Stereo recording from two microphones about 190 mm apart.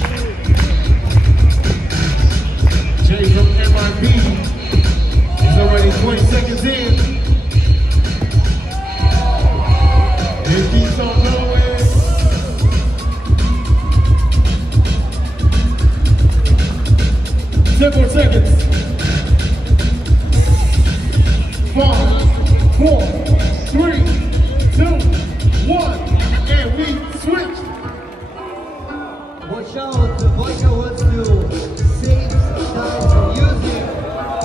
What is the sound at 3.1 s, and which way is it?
Music, 50° right (ahead or behind).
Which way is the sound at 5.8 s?
50° right (ahead or behind).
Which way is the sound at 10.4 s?
55° right (ahead or behind).